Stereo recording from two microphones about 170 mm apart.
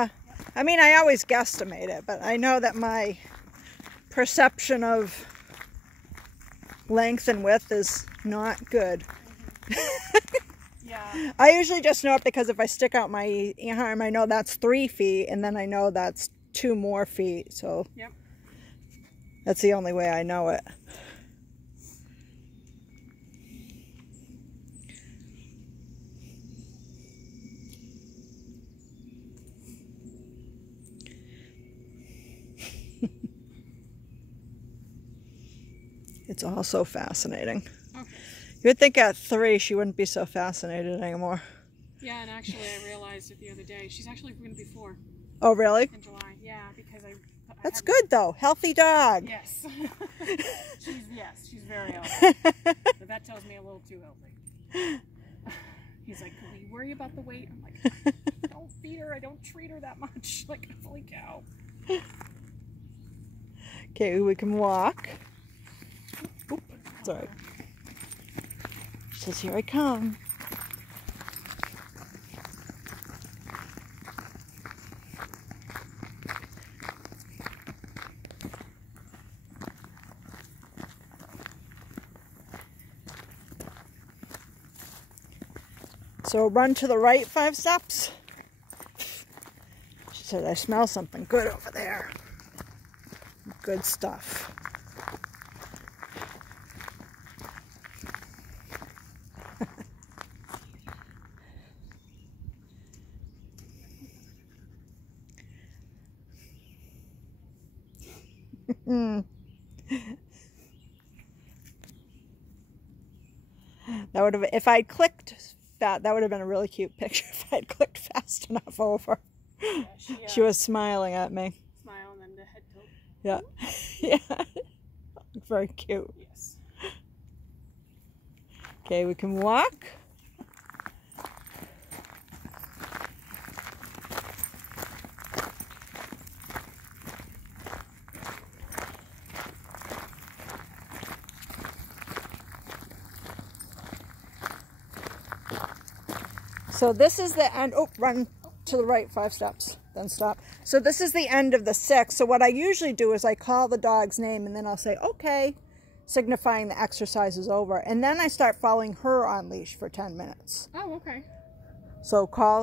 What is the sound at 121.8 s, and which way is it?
Gasp, 20° left (ahead or behind).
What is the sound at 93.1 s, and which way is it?
Walk, centre (ahead or behind).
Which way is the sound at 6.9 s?
Centre (ahead or behind).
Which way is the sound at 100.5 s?
15° left (ahead or behind).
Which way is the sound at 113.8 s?
5° left (ahead or behind).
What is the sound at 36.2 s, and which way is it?
Speech, centre (ahead or behind).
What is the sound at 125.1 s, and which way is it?
Speech, 10° left (ahead or behind).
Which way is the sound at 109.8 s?
5° left (ahead or behind).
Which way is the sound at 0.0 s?
Centre (ahead or behind).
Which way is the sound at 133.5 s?
20° left (ahead or behind).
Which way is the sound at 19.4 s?
5° left (ahead or behind).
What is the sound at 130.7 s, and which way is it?
Dog, 5° left (ahead or behind).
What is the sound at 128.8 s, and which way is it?
Speech, 5° left (ahead or behind).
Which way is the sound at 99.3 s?
5° left (ahead or behind).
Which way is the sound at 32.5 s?
5° right (ahead or behind).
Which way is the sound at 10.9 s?
Centre (ahead or behind).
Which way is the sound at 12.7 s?
10° left (ahead or behind).